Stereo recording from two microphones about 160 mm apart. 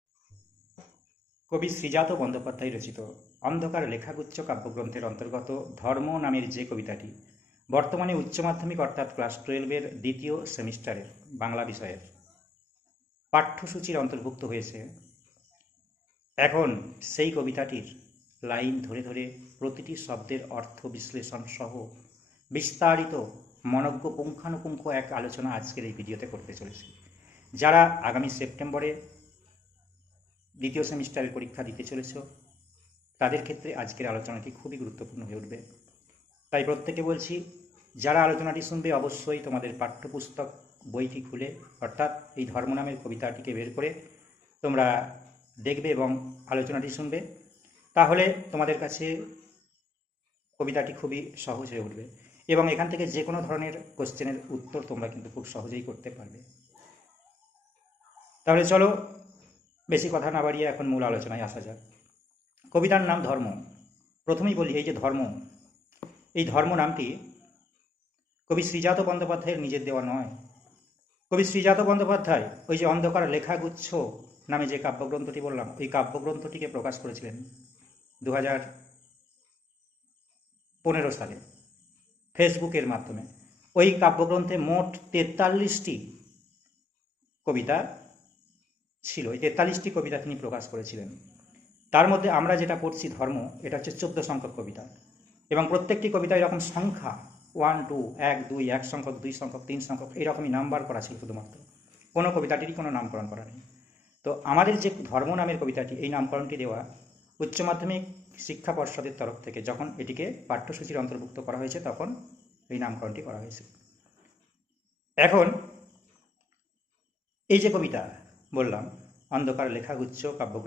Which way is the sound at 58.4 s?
10° right (ahead or behind).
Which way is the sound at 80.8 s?
15° right (ahead or behind).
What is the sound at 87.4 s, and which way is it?
Speech, 15° right (ahead or behind).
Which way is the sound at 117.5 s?
10° right (ahead or behind).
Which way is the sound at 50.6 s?
15° right (ahead or behind).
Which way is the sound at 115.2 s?
15° right (ahead or behind).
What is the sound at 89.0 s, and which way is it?
Speech, 15° right (ahead or behind).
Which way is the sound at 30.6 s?
15° right (ahead or behind).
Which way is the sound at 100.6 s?
15° right (ahead or behind).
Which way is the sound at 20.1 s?
10° right (ahead or behind).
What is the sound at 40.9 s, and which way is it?
A man's voice, 10° right (ahead or behind).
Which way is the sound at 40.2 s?
10° right (ahead or behind).